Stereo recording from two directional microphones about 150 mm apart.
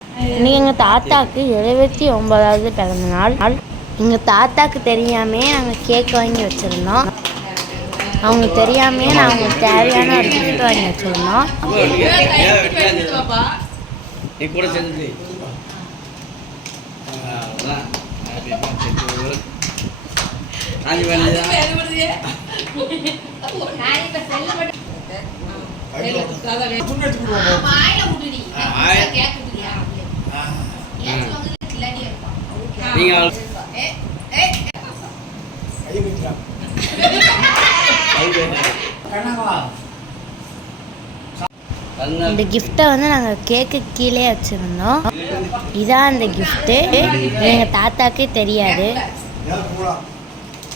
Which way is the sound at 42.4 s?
30° right (ahead or behind).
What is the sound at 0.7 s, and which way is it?
A woman's voice, 25° right (ahead or behind).